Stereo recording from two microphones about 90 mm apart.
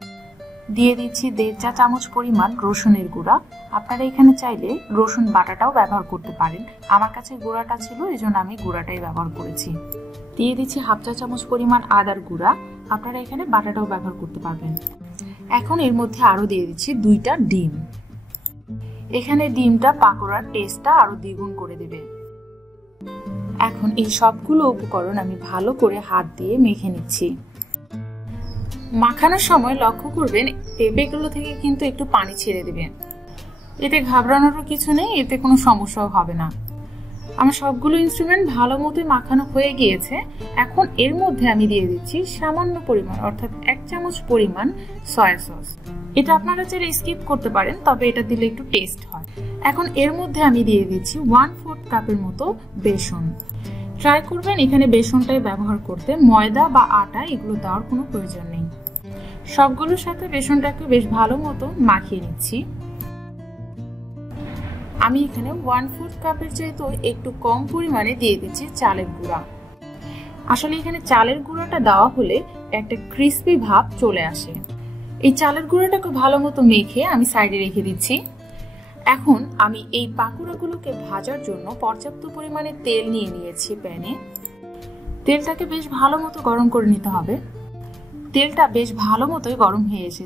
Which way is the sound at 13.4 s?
25° right (ahead or behind).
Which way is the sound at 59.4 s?
Centre (ahead or behind).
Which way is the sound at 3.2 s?
20° right (ahead or behind).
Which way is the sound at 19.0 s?
5° right (ahead or behind).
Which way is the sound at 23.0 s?
Centre (ahead or behind).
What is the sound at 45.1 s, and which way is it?
A woman's voice, 5° right (ahead or behind).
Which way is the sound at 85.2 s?
Centre (ahead or behind).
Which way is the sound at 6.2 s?
Centre (ahead or behind).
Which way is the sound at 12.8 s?
40° right (ahead or behind).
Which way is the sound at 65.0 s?
Centre (ahead or behind).